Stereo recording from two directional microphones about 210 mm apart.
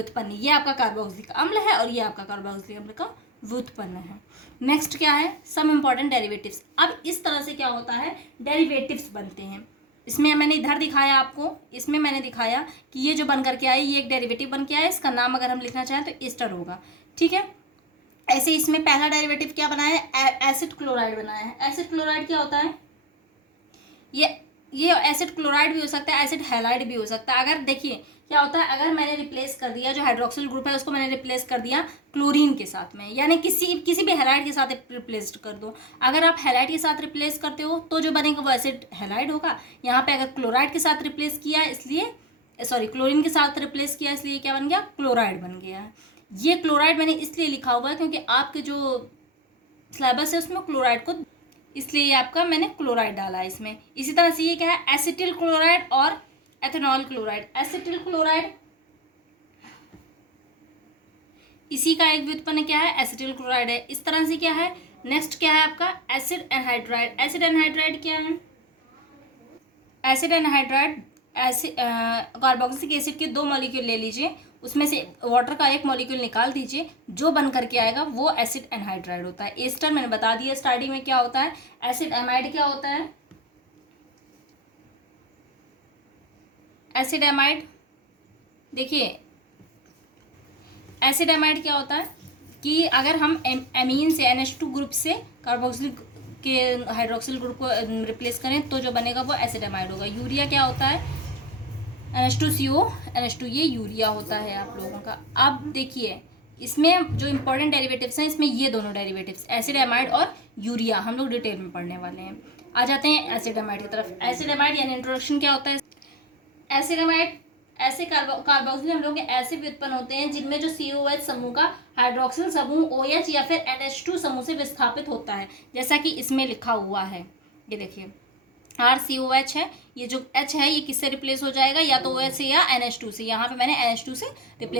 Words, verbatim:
व्युत्पन्न, ये आपका कार्बोक्सिलिक अम्ल है और ये आपका कार्बोक्सिलिक अम्ल का व्युत्पन्न है। नेक्स्ट क्या है, सम इम्पॉर्टेंट डेरिवेटिव्स। अब इस तरह से क्या होता है, डेरिवेटिव्स बनते हैं। इसमें मैंने इधर दिखाया आपको, इसमें मैंने दिखाया कि ये जो बन करके आए ये एक डेरिवेटिव बन के आया, इसका नाम अगर हम लिखना चाहें तो एस्टर होगा, ठीक है। ऐसे इसमें पहला डेरिवेटिव क्या बनाया है, एसिड क्लोराइड बनाया है। एसिड क्लोराइड क्या होता है, ये ये एसिड क्लोराइड भी हो सकता है, एसिड हैलाइड भी हो सकता है। अगर देखिए क्या होता है, अगर मैंने रिप्लेस कर दिया जो हाइड्रोक्सिल ग्रुप है उसको मैंने रिप्लेस कर दिया क्लोरीन के साथ में, यानी किसी किसी भी हैलाइड के साथ रिप्लेस कर दो। अगर आप हैलाइड के साथ रिप्लेस करते हो तो जो बनेगा वो एसिड हैलाइड होगा। यहाँ पे अगर क्लोराइड के साथ रिप्लेस किया इसलिए सॉरी क्लोरीन के साथ रिप्लेस किया इसलिए क्या बन गया, क्लोराइड बन गया। ये क्लोराइड मैंने इसलिए लिखा हुआ है क्योंकि आपके जो सिलेबस है उसमें क्लोराइड को, इसलिए ये आपका मैंने क्लोराइड डाला है इसमें। इसी तरह से ये क्या है, एसिटिल क्लोराइड और एथेनॉल क्लोराइड। एसिटिल क्लोराइड इसी का एक व्युत्पन्न क्या है, एसिटिल क्लोराइड है। इस तरह से क्या है, नेक्स्ट क्या है आपका एसिड एनहाइड्राइड। एसिड एनहाइड्राइड क्या है, acid anhydride acid carboxylic acid के दो मॉलिक्यूल ले लीजिए, उसमें से वाटर का एक मॉलिक्यूल निकाल दीजिए, जो बन करके आएगा वो एसिड एनहाइड्राइड होता है। एस्टर मैंने बता दिया स्टार्टिंग में क्या होता है, एसिड एमाइड क्या होता है, एसिड एमाइड। देखिए एसिड एमाइड क्या होता है कि अगर हम एमीन से एन एच टू ग्रुप से कार्बोक्सिलिक के हाइड्रोक्सिल ग्रुप को रिप्लेस करें तो जो बनेगा वो एसिड एमाइड होगा। यूरिया क्या होता है, एन एच टू सी ओ एन एच टू, ये यूरिया होता है आप लोगों का। अब देखिए इसमें जो इंपॉर्टेंट डेरिवेटिव्स हैं इसमें ये दोनों डेरिवेटिव्स एसिड एमाइड और यूरिया हम लोग डिटेल में पढ़ने वाले हैं। आ जाते हैं एसिड एमाइड की तरफ। एसिड एमाइड यानी इंट्रोडक्शन क्या होता है, एसिड एमाइड ऐसे कार्बोक्सिल हम लोग के ऐसे व्युत्पन्न होते हैं जिनमें जो सी ओ एच समूह का हाइड्रोक्सिल समूह ओ एच या फिर एन एच टू समूह से विस्थापित होता है, जैसा कि इसमें लिखा हुआ है। ये देखिए आर सी ओ एच है, ये जो H है ये किससे रिप्लेस हो जाएगा, या तो ओ एच से या एन एच टू से। यहाँ पे मैंने एन एच टू से रिप्लेस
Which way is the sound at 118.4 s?
45° left (ahead or behind).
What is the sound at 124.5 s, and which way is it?
A woman's voice, 50° left (ahead or behind).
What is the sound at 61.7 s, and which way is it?
A woman's voice, 45° left (ahead or behind).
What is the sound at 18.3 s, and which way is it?
A woman's voice, 50° left (ahead or behind).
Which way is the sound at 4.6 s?
50° left (ahead or behind).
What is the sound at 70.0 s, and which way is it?
A woman's voice, 45° left (ahead or behind).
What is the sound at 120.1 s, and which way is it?
A woman's voice, 50° left (ahead or behind).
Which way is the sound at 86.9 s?
50° left (ahead or behind).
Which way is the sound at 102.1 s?
50° left (ahead or behind).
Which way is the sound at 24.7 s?
50° left (ahead or behind).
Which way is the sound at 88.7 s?
50° left (ahead or behind).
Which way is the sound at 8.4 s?
50° left (ahead or behind).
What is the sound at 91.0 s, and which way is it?
A woman's voice, 50° left (ahead or behind).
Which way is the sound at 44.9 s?
50° left (ahead or behind).